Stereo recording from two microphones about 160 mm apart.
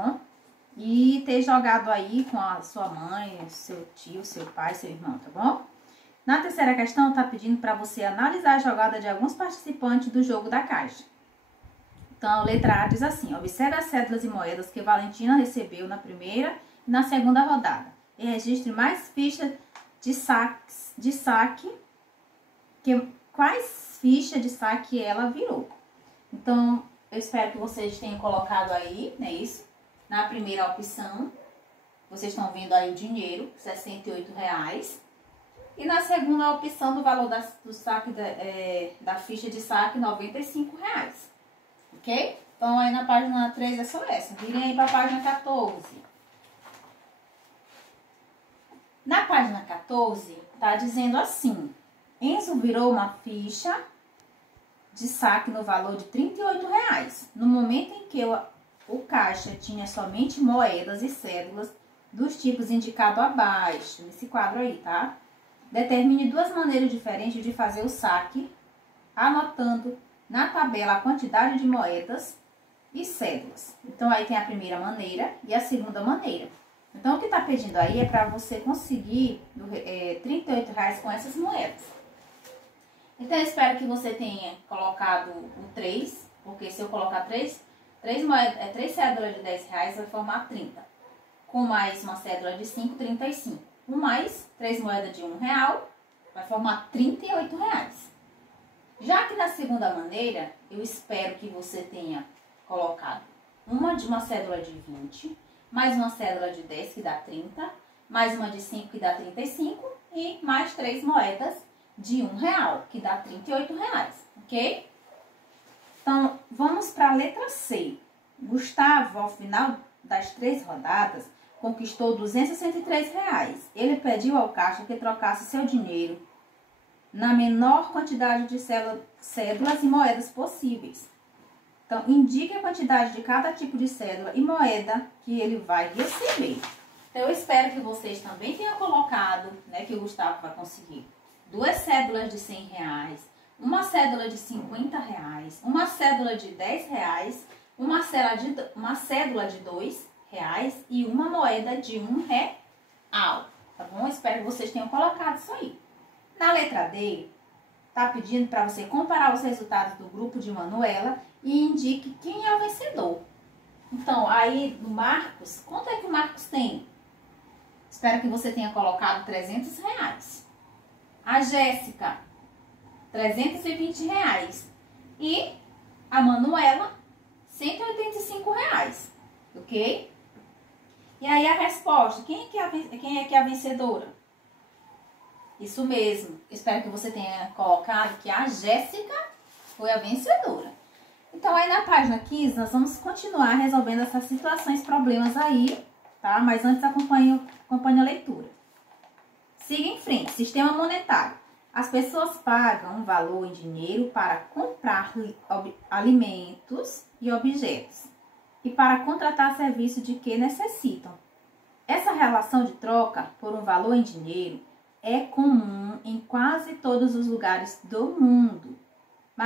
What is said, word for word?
E ter jogado aí com a sua mãe, seu tio, seu pai, seu irmão, tá bom? Na terceira questão, tá pedindo para você analisar a jogada de alguns participantes do jogo da caixa. Então, a letra A diz assim: observe as cédulas e moedas que Valentina recebeu na primeira e na segunda rodada. E registre mais fichas de saque, de saque que, quais fichas de saque ela virou. Então, eu espero que vocês tenham colocado aí, não é isso? Na primeira opção, vocês estão vendo aí o dinheiro, sessenta e oito reais. E na segunda opção, do valor da, do saque da, é, da ficha de saque, noventa e cinco reais. Ok? Então, aí na página três é só essa. Virem aí para a página quatorze. Na página quatorze, tá dizendo assim: Enzo virou uma ficha de saque no valor de trinta e oito reais. No momento em que o, o caixa tinha somente moedas e cédulas dos tipos indicados abaixo, nesse quadro aí, tá? Determine duas maneiras diferentes de fazer o saque, anotando na tabela a quantidade de moedas e cédulas. Então, aí tem a primeira maneira e a segunda maneira. Então, o que tá pedindo aí é para você conseguir é, trinta e oito reais com essas moedas. Então, eu espero que você tenha colocado o três, porque se eu colocar três, três, moedas, é, três cédulas de dez reais, vai formar trinta. Com mais uma cédula de cinco, trinta e cinco. Com mais três moedas de um real, vai formar trinta e oito reais. Já que na segunda maneira, eu espero que você tenha colocado uma de uma cédula de vinte, mais uma cédula de dez, que dá trinta, mais uma de cinco, que dá trinta e cinco, e mais três moedas de um real, que dá trinta e oito reais, ok? Então, vamos para a letra C. Gustavo, ao final das três rodadas, conquistou duzentos e sessenta e três reais. Ele pediu ao caixa que trocasse seu dinheiro na menor quantidade de cédulas e moedas possíveis. Então, indique a quantidade de cada tipo de cédula e moeda que ele vai receber. Então, eu espero que vocês também tenham colocado, né, que o Gustavo vai conseguir duas cédulas de cem reais, uma cédula de cinquenta reais, uma cédula de dez reais, uma cédula de, uma cédula de dois reais e uma moeda de um real, tá bom? Espero que vocês tenham colocado isso aí. Na letra D, tá pedindo para você comparar os resultados do grupo de Manuela e indique quem é o vencedor. Então, aí no Marcos, quanto é que o Marcos tem? Espero que você tenha colocado trezentos reais. A Jéssica, trezentos e vinte reais. E a Manuela, cento e oitenta e cinco reais, ok? E aí a resposta, quem é que é a, quem é, que é a vencedora? Isso mesmo, espero que você tenha colocado que a Jéssica foi a vencedora. Então, aí na página quinze, nós vamos continuar resolvendo essas situações, problemas aí, tá? Mas antes acompanhe, acompanhe a leitura. Siga em frente, sistema monetário. As pessoas pagam um valor em dinheiro para comprar alimentos e objetos e para contratar serviço de que necessitam. Essa relação de troca por um valor em dinheiro é comum em quase todos os lugares do mundo.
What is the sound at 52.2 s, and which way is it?
A woman's voice, 15° left (ahead or behind).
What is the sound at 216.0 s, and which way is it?
A woman's voice, 10° left (ahead or behind).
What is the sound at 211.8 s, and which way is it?
A woman's voice, 10° left (ahead or behind).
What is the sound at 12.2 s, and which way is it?
A woman's voice, centre (ahead or behind).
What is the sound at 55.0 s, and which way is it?
A woman's voice, 20° left (ahead or behind).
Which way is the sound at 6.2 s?
Centre (ahead or behind).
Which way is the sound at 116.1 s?
15° left (ahead or behind).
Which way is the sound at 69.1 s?
20° left (ahead or behind).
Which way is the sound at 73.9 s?
20° left (ahead or behind).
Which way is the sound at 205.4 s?
10° left (ahead or behind).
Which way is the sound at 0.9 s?
Centre (ahead or behind).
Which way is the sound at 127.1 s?
15° left (ahead or behind).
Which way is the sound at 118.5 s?
15° left (ahead or behind).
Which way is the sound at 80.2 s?
20° left (ahead or behind).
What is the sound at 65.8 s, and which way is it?
A woman's voice, 20° left (ahead or behind).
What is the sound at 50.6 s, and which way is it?
A woman's voice, 25° left (ahead or behind).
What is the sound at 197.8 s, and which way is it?
A woman's voice, 10° left (ahead or behind).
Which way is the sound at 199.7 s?
10° left (ahead or behind).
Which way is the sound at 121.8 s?
15° left (ahead or behind).